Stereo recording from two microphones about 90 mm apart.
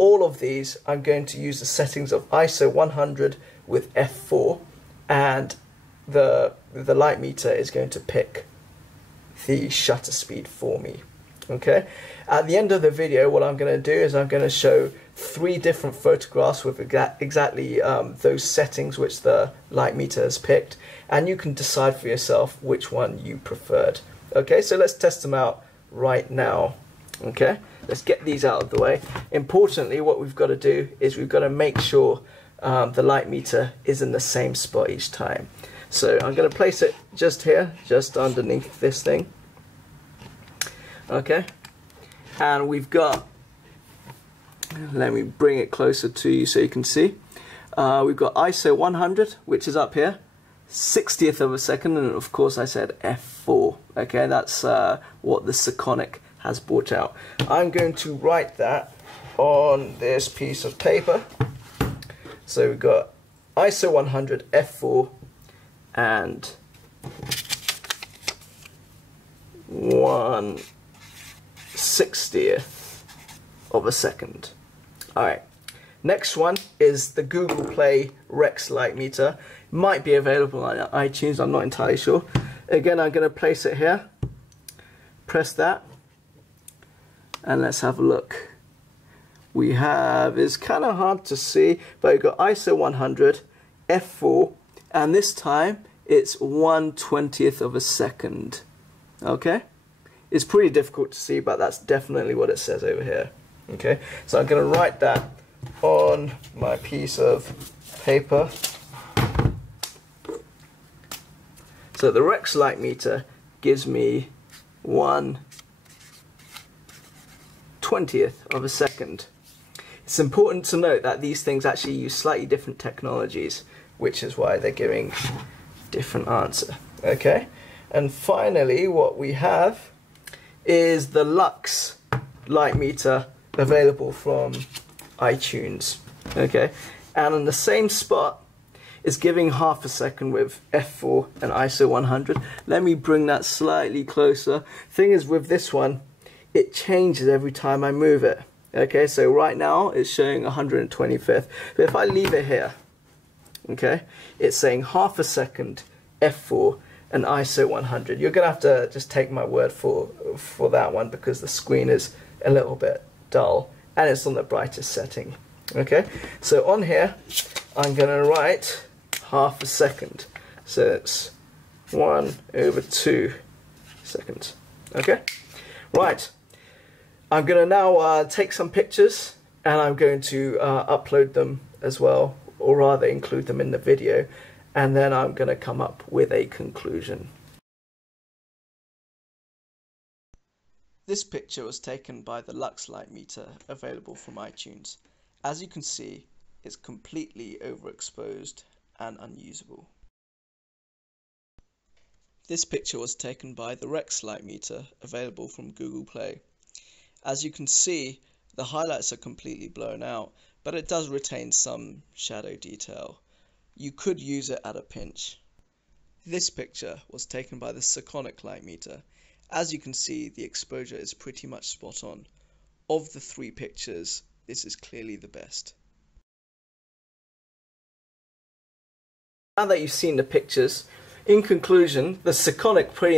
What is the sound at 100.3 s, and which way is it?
Speech, 5° right (ahead or behind).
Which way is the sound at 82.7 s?
25° left (ahead or behind).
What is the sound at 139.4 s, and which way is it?
Speech, 5° left (ahead or behind).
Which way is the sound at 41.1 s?
5° left (ahead or behind).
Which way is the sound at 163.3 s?
Centre (ahead or behind).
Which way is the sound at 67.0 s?
Centre (ahead or behind).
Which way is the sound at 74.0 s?
10° left (ahead or behind).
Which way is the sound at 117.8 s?
5° left (ahead or behind).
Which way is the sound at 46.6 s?
5° left (ahead or behind).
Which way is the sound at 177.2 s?
Centre (ahead or behind).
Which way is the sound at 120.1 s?
30° left (ahead or behind).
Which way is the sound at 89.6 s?
5° right (ahead or behind).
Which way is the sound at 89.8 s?
10° left (ahead or behind).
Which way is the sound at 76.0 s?
Centre (ahead or behind).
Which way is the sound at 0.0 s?
5° right (ahead or behind).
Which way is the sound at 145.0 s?
20° left (ahead or behind).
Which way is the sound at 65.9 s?
Centre (ahead or behind).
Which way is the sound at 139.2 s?
20° left (ahead or behind).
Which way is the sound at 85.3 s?
30° left (ahead or behind).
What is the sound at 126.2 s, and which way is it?
Speech, 10° left (ahead or behind).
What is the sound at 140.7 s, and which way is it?
Speech, centre (ahead or behind).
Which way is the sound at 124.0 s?
Centre (ahead or behind).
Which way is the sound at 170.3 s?
Centre (ahead or behind).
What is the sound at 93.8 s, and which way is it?
Speech, centre (ahead or behind).